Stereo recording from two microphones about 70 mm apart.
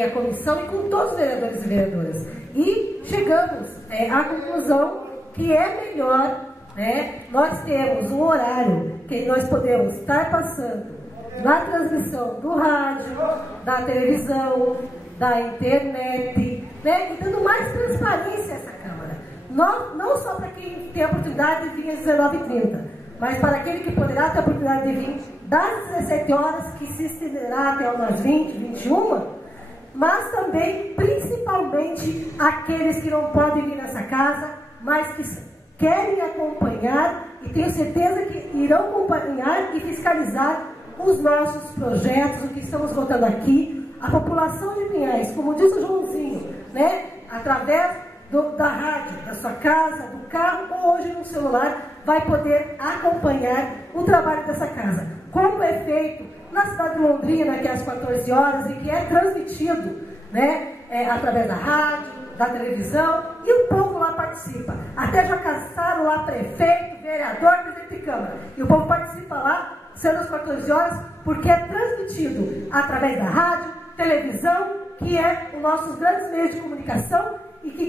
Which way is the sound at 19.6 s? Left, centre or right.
Left.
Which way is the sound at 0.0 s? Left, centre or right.
Left.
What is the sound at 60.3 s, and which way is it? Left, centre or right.
A woman's voice, left.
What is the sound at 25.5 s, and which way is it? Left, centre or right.
A woman's voice, left.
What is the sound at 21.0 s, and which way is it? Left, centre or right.
A woman's voice, left.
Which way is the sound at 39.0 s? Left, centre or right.
Left.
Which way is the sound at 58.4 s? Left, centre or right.
Left.